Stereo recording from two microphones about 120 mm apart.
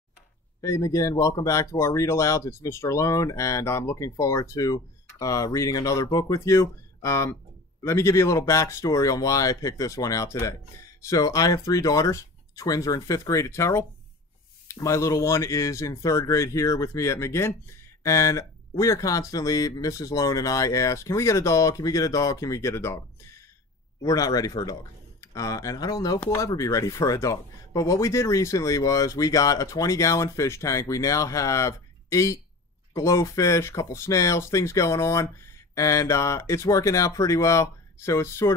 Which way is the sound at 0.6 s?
30° left (ahead or behind).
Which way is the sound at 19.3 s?
30° left (ahead or behind).